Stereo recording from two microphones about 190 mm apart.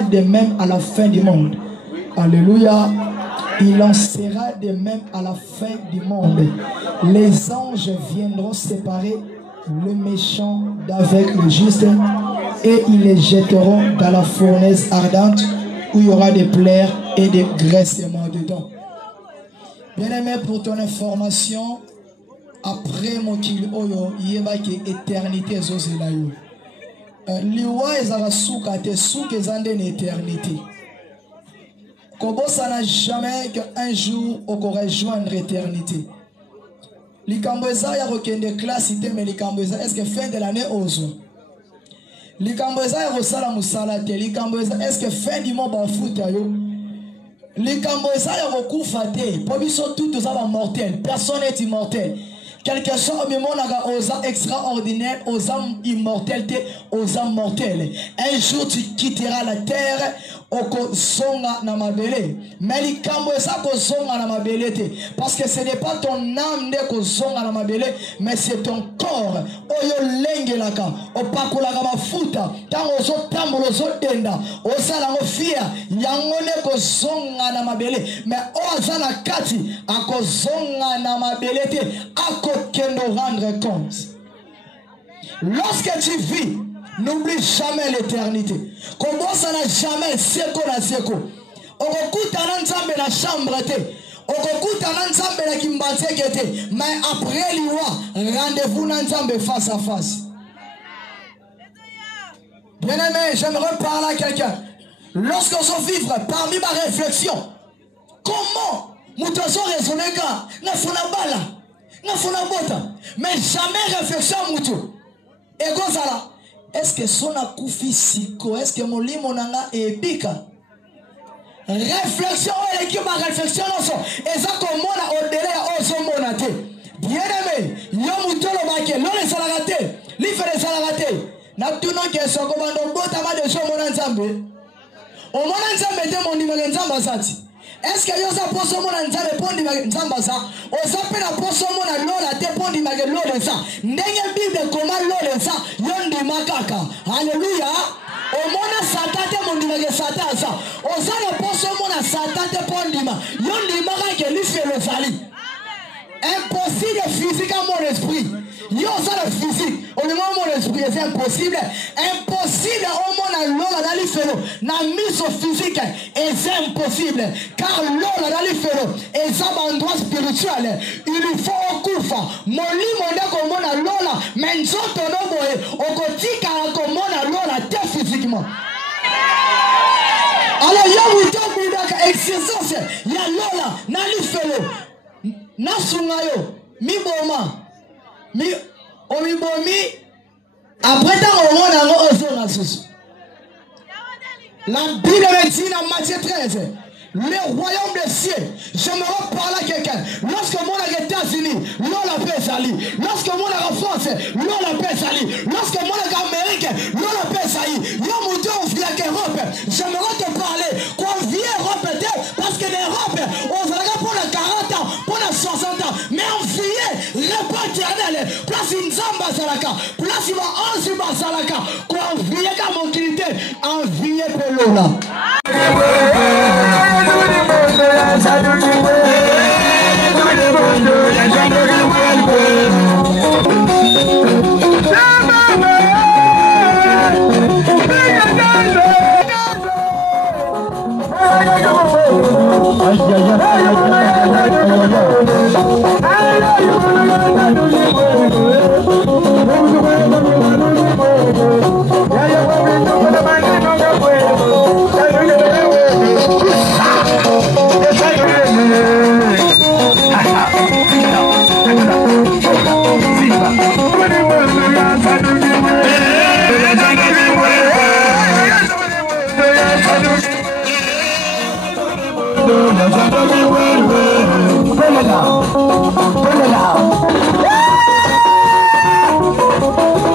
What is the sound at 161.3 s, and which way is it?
Speech, centre (ahead or behind).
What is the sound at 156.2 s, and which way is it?
Speech, centre (ahead or behind).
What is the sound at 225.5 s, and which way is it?
Music, 5° left (ahead or behind).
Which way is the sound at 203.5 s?
25° right (ahead or behind).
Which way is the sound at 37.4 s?
Centre (ahead or behind).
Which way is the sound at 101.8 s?
Centre (ahead or behind).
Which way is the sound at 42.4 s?
Centre (ahead or behind).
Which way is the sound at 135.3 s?
Centre (ahead or behind).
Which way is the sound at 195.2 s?
Centre (ahead or behind).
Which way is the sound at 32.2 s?
Centre (ahead or behind).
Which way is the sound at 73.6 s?
Centre (ahead or behind).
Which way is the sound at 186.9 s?
Centre (ahead or behind).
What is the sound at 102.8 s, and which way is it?
A man's voice, centre (ahead or behind).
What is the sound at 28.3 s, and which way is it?
A man's voice, centre (ahead or behind).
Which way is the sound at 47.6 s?
Centre (ahead or behind).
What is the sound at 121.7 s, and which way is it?
A man's voice, centre (ahead or behind).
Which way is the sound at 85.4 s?
5° right (ahead or behind).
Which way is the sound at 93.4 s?
Centre (ahead or behind).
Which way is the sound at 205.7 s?
Centre (ahead or behind).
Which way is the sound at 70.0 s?
Centre (ahead or behind).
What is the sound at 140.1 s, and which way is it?
Speech, centre (ahead or behind).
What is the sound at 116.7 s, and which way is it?
A man's voice, centre (ahead or behind).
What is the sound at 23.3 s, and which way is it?
A man's voice, centre (ahead or behind).